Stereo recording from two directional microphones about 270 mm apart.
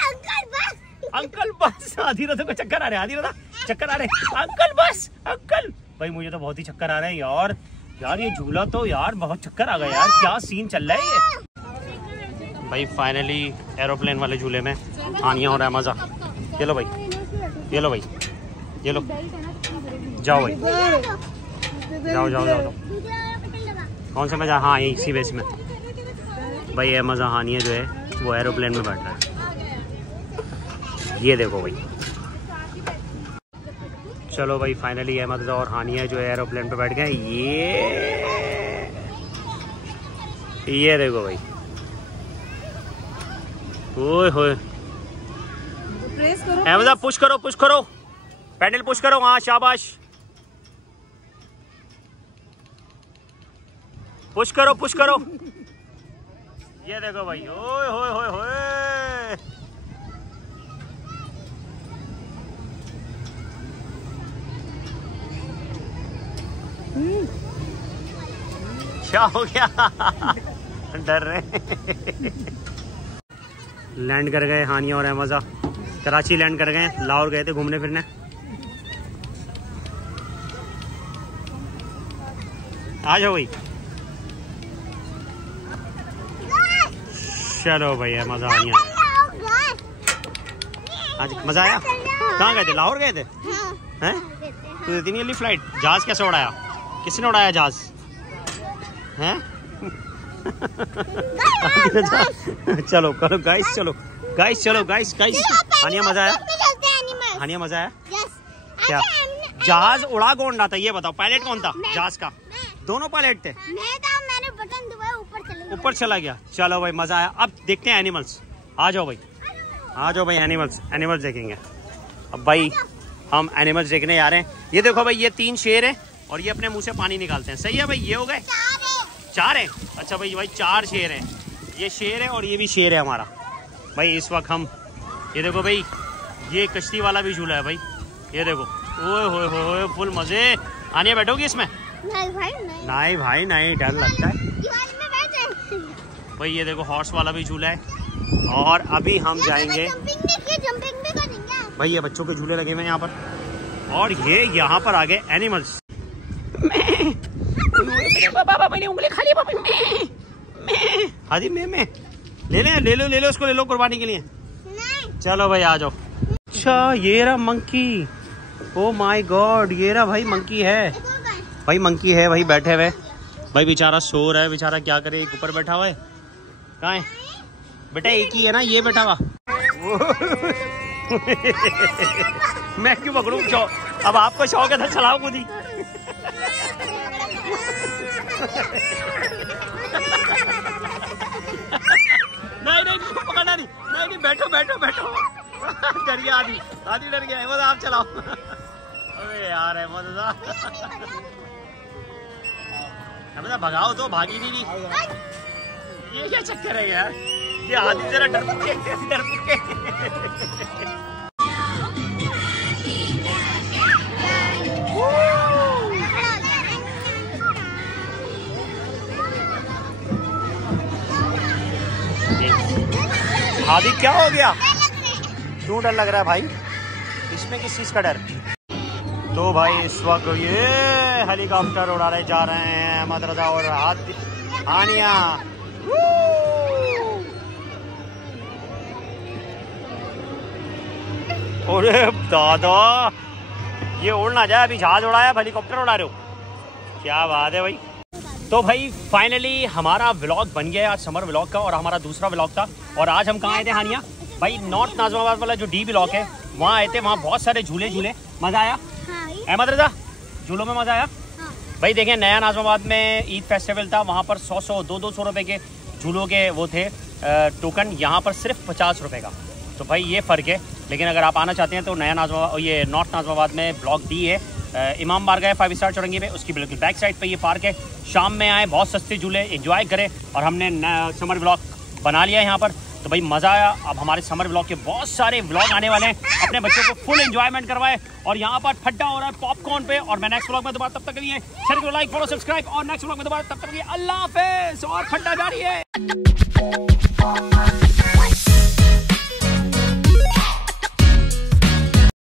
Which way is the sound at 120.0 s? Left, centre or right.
Centre.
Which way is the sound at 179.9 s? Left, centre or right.
Centre.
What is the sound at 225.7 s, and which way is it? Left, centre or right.
Speech, centre.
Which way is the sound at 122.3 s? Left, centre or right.
Centre.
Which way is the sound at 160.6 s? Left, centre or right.
Centre.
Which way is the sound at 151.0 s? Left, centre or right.
Centre.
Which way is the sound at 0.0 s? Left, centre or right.
Centre.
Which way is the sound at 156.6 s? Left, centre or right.
Centre.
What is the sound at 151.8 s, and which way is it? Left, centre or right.
Speech, centre.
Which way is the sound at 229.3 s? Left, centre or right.
Centre.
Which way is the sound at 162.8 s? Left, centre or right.
Centre.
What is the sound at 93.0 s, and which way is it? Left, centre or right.
Speech, centre.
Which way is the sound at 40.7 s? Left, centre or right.
Centre.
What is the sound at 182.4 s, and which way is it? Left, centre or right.
Music, centre.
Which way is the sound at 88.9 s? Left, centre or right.
Centre.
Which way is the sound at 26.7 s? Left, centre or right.
Centre.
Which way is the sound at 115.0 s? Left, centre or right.
Centre.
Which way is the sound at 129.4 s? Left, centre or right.
Centre.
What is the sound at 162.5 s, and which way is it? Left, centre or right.
Speech, centre.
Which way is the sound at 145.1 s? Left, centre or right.
Left.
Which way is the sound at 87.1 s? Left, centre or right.
Centre.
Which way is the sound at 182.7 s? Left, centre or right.
Centre.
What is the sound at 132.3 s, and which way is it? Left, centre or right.
Speech, right.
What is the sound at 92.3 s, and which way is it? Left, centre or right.
Speech, centre.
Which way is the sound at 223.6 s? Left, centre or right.
Centre.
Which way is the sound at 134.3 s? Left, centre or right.
Centre.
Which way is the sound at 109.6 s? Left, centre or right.
Centre.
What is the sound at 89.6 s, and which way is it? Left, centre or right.
Children playing, centre.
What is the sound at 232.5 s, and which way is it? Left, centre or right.
Speech, centre.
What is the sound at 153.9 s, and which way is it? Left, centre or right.
Speech, centre.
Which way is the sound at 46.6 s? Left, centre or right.
Centre.